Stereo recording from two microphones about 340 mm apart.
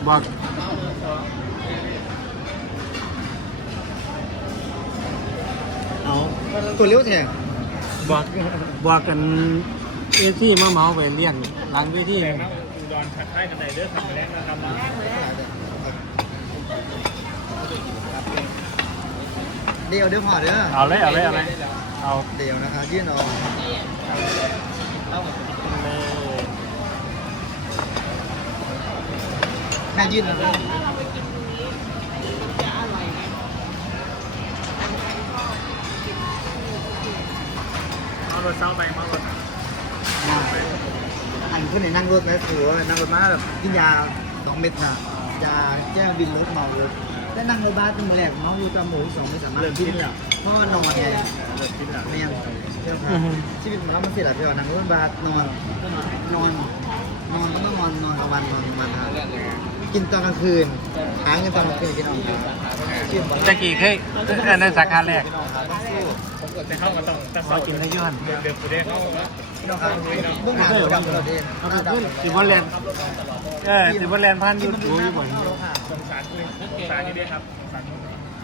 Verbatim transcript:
Bak.เอาตัวเลี้ยวแทงบอกบอกกันเอที่มาเมาไปเลี้ยงหลังเวทีอุดรขัดท้ายกันไหนเด้อขัดแรงนะครับนะเดียวเด้อพอเด้อเอาเลยเอาเลยเอาเลยเอาเดียวนะคะยื่นออกแม่ยื่นเลยเอารถเช้าไปเอารถอันขึ้นในนั่งรถไหมถือว่านั่งรถมาแบบกินยาสองเม็ดค่ะยาแจ้งบินรถเมาเลยได้นั่งรถบ้านเป็นแรกน้องอยู่กับหมูสองไม่สามารถกินแล้วเพราะนอนไงไม่ยังเชื่อค่ะชีวิตมันมันเสียหลักเดียวนั่งรถบ้านนอนนอนนอนเมื่อวันนอนกลางวันนอนวันกินตอนกลางคืนหาเงินตอนกลางคืนกินออกจะกี่เคยในสาขาแรกแต่เข้ากันต้องแต่ขอกินให้ย้อนเดือดกูได้เข้าต้องทำต้องทำต้องทำเราดีเอาขึ้นสิบวันแลนเออสิบวันแลนพันยูทูบอยู่บ่อยสงสารคุณสงสารนี่ด้วยครับ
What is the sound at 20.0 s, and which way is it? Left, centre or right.
Speech, left.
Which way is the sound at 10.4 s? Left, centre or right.
Centre.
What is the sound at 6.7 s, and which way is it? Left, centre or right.
Speech, left.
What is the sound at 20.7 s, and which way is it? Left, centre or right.
Speech, centre.